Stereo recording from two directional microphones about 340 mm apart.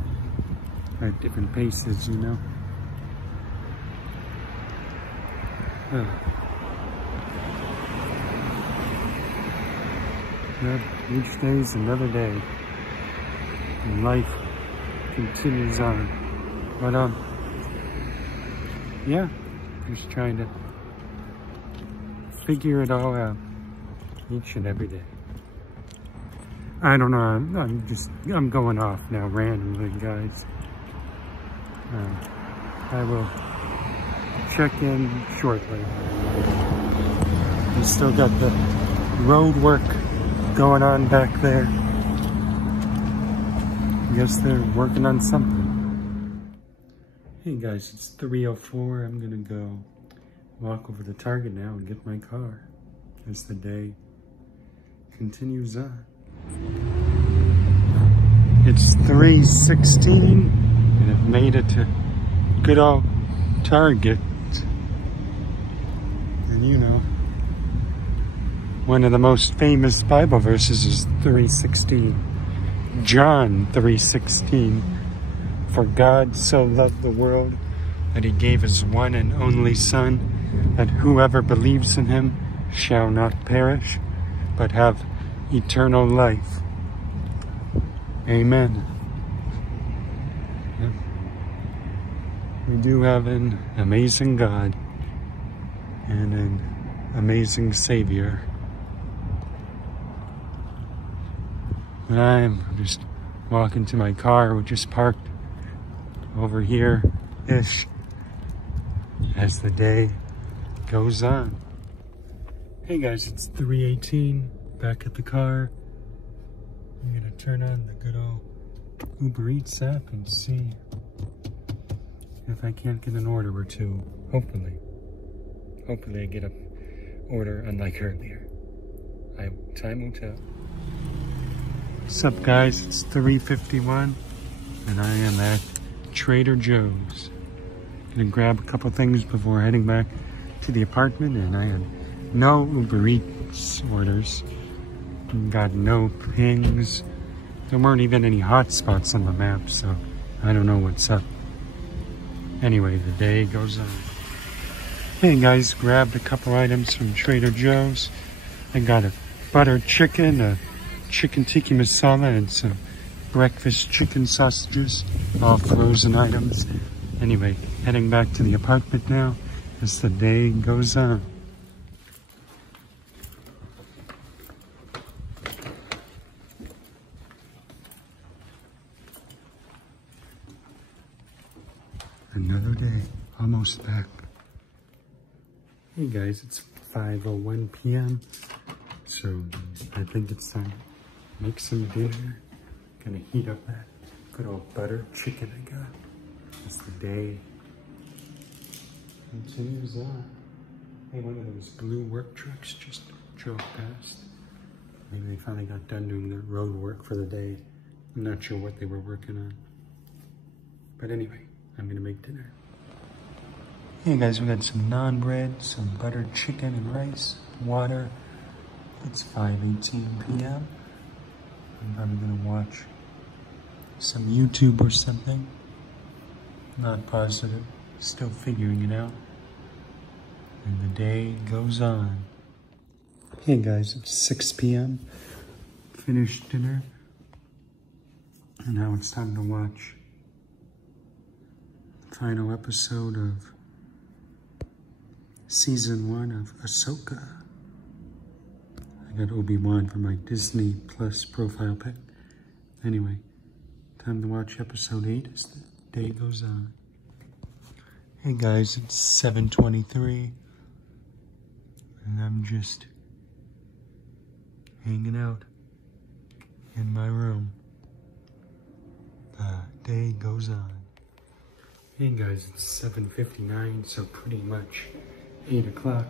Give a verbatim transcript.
at different paces, you know. Oh. Yep, each day is another day, and life continues on. But um, yeah, just trying to figure it all out each and every day. I don't know. I'm, I'm just I'm going off now randomly, guys. Um, I will check in shortly. We still got the road work going on back there. I guess they're working on something. Hey guys, it's three oh four. I'm gonna go walk over to Target now and get my car as the day continues on. It's three sixteen and I've made it to good old Target. And you know, one of the most famous Bible verses is three sixteen. John three sixteen. For God so loved the world that he gave his one and only Son, that whoever believes in him shall not perish, but have eternal life. Amen. Yep. We do have an amazing God and an amazing Savior. And I'm just walking to my car, which is parked over here-ish, as the day goes on. Hey guys, it's three eighteen, back at the car. I'm gonna turn on the good old Uber Eats app and see if I can't get an order or two. Hopefully. Hopefully I get an order unlike earlier. I, time will tell. What's up guys, it's three fifty-one and I am at Trader Joe's. Gonna grab a couple things before heading back to the apartment, and I have no Uber Eats orders. Got no pings. There weren't even any hotspots on the map, so I don't know what's up. Anyway, the day goes on. Hey guys, grabbed a couple items from Trader Joe's. I got a buttered chicken, a chicken tikka masala, and some breakfast chicken sausages, all frozen items. Anyway, heading back to the apartment now as the day goes on. Another day, almost back. Hey guys, it's five oh one p m So I think it's time to make some dinner. Gonna heat up that good old butter chicken I got as the day continues on. Hey, one of those blue work trucks just drove past. Maybe they finally got done doing their road work for the day. I'm not sure what they were working on. But anyway, I'm gonna make dinner. Hey guys, we got some naan bread, some buttered chicken and rice, water. It's five eighteen p m I'm probably gonna watch some YouTube or something. Not positive, still figuring it out. And the day goes on. Hey guys, it's six p m Finished dinner. And now it's time to watch the final episode of season one of Ahsoka. I got Obi-Wan for my Disney Plus profile pic. Anyway, time to watch episode eight as the day goes on. Hey guys, it's seven twenty-three. And I'm just hanging out in my room. The day goes on. Hey guys, it's seven fifty-nine, so pretty much eight o'clock.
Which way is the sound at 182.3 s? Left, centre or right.
Centre.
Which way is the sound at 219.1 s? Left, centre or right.
Centre.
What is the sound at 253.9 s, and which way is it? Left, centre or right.
Speech, centre.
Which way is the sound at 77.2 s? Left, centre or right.
Left.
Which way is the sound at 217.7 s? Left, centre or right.
Centre.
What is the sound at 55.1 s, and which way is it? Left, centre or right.
Speech, centre.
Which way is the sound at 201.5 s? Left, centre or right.
Centre.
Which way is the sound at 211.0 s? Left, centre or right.
Centre.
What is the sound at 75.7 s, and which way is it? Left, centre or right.
Speech, centre.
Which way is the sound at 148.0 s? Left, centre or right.
Centre.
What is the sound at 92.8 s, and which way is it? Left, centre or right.
Speech, centre.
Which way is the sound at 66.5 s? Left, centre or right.
Centre.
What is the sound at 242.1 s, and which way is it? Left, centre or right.
Speech, centre.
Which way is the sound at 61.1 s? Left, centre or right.
Centre.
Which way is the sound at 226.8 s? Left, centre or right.
Centre.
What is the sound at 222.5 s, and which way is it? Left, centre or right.
Speech, centre.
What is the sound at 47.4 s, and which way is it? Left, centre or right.
Speech, centre.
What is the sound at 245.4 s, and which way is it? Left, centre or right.
Speech, centre.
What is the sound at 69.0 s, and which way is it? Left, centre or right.
Speech, centre.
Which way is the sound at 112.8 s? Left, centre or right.
Centre.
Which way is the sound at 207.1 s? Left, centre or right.
Centre.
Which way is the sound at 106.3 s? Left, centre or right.
Centre.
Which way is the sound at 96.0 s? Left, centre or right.
Centre.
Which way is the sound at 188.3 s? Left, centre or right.
Right.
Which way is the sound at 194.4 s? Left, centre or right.
Centre.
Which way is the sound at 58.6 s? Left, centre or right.
Centre.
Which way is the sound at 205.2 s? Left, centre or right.
Centre.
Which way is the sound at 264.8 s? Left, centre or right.
Centre.